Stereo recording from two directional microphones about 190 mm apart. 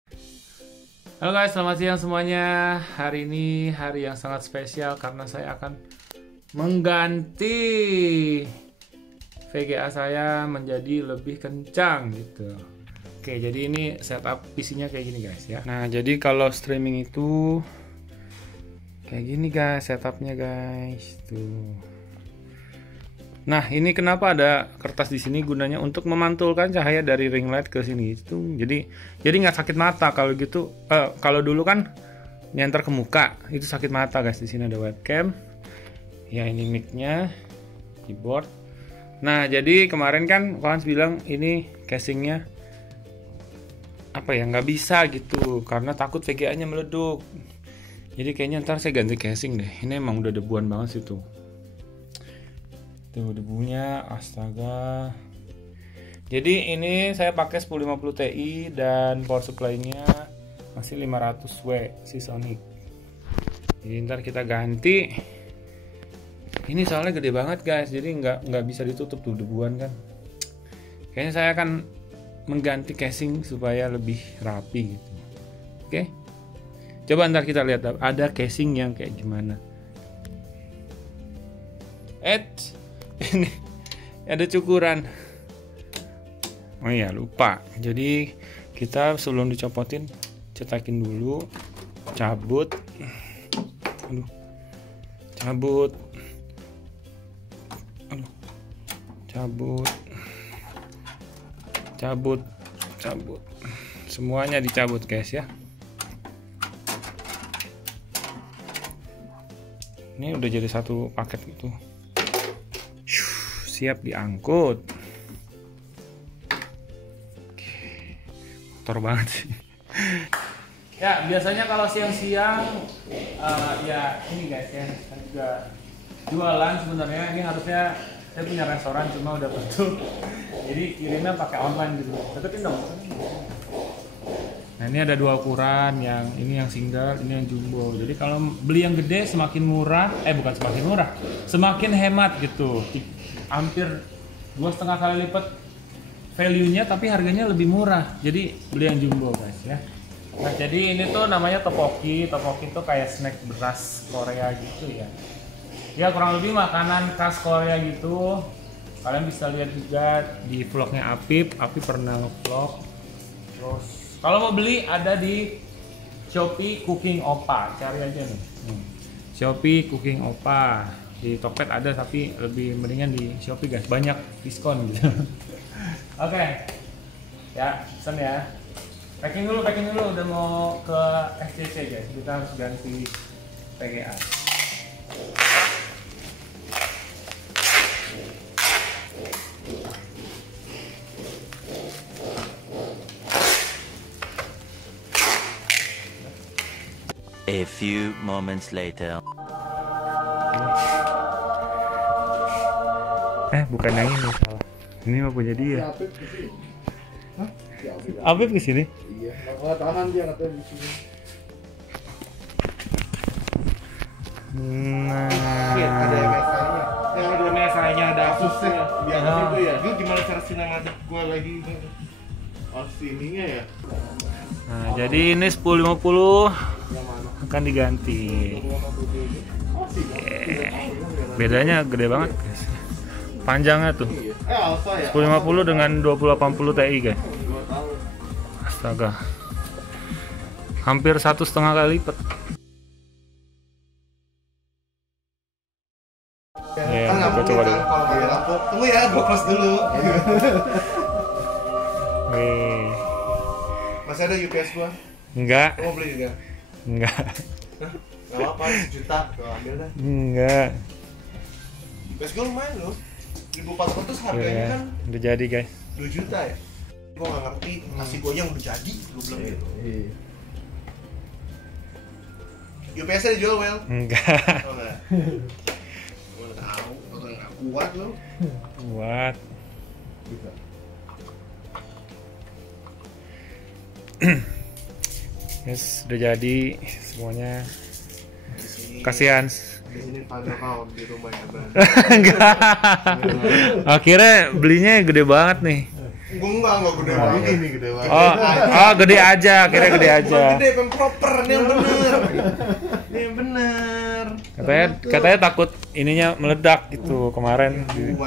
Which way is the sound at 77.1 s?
Centre (ahead or behind).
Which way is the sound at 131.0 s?
15° left (ahead or behind).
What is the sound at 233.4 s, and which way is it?
Speech, centre (ahead or behind).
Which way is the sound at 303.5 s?
10° left (ahead or behind).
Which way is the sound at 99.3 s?
Centre (ahead or behind).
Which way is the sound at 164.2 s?
30° left (ahead or behind).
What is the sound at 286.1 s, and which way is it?
Speech, 5° left (ahead or behind).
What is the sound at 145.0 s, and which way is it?
A man's voice, 20° left (ahead or behind).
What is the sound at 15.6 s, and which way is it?
Speech, centre (ahead or behind).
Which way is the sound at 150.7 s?
20° left (ahead or behind).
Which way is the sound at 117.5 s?
20° left (ahead or behind).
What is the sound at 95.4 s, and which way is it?
Music, centre (ahead or behind).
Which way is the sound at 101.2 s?
Centre (ahead or behind).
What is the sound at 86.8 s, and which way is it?
Speech, 10° left (ahead or behind).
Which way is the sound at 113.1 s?
15° left (ahead or behind).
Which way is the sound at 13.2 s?
15° right (ahead or behind).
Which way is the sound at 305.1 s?
Centre (ahead or behind).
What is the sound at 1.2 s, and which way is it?
Speech, 5° right (ahead or behind).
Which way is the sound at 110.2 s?
5° left (ahead or behind).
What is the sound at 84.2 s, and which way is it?
Speech, centre (ahead or behind).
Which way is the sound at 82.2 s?
Centre (ahead or behind).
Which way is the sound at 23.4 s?
20° left (ahead or behind).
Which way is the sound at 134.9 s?
60° left (ahead or behind).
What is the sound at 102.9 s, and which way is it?
Speech, centre (ahead or behind).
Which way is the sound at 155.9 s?
20° left (ahead or behind).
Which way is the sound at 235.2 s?
Centre (ahead or behind).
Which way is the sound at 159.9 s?
40° left (ahead or behind).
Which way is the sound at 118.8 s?
5° left (ahead or behind).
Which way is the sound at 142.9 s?
25° left (ahead or behind).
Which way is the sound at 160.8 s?
60° left (ahead or behind).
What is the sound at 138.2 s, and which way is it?
Speech, 50° left (ahead or behind).